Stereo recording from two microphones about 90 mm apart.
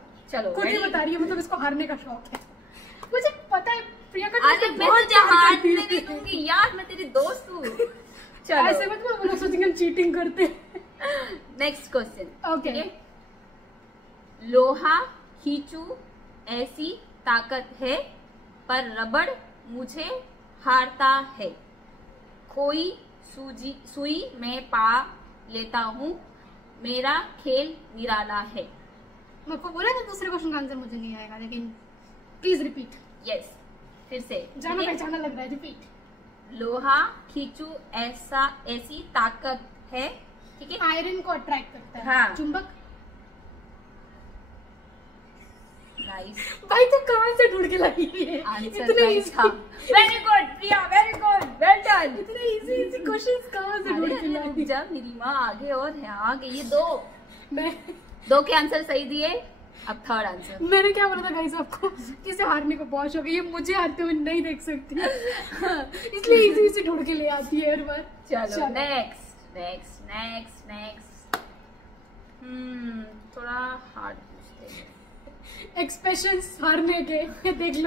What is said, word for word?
चलो खुद ही बता रही है, मतलब इसको हारने का शौक है, मुझे पता है प्रियंका। अरे मैं तुझे हारने नहीं दूंगी यार, मैं तेरी दोस्त हूँ। चलो ऐसे मत बोलो, लोग सोचेंगे हम चीटिंग करते हैं। Next question. ओके, लोहा खींचू ऐसी ताकत है, पर रबड़ मुझे हारता है। कोई सूजी सुई मैं पा लेता हूँ, मेरा खेल निराला है। मैं को बोला था दूसरे क्वेश्चन का आंसर मुझे नहीं आएगा, लेकिन प्लीज रिपीट। यस, फिर से जाना पहचाना लग रहा है, रिपीट। लोहा खींचू ऐसा ऐसी ताकत है, ठीक है, आयरन को अट्रैक्ट करता है। हाँ। चुंबक। नाइस भाई, तो कहाँ से ढूंढ के लाई है? इतने इजी। वेरी गुड प्रिया, वेरी गुड, वेल डन। इतने इजी इजी क्वेश्चंस कहाँ से ढूंढ के लाई? जब मेरी माँ आगे और है आगे, ये दो मैं दो के आंसर सही दिए। अब थर्ड आंसर। मैंने क्या बोला था गाइस आपको, किसे हारने को बहुत शौक है, ये मुझे हारते हुए नहीं देख सकती, इसलिए इजी इजी ढूंढ के ले आती है हर बार। चलो नेक्स्ट नेक्स्ट नेक्स्ट नेक्स्ट हम्म थोड़ा हार्ड पूछते हैं। एक्सप्रेशंस हारने के, देख लो।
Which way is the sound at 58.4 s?
15° right (ahead or behind).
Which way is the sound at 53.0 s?
25° left (ahead or behind).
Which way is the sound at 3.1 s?
30° left (ahead or behind).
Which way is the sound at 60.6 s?
40° left (ahead or behind).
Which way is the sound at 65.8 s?
35° left (ahead or behind).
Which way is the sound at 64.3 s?
20° left (ahead or behind).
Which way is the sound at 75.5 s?
50° left (ahead or behind).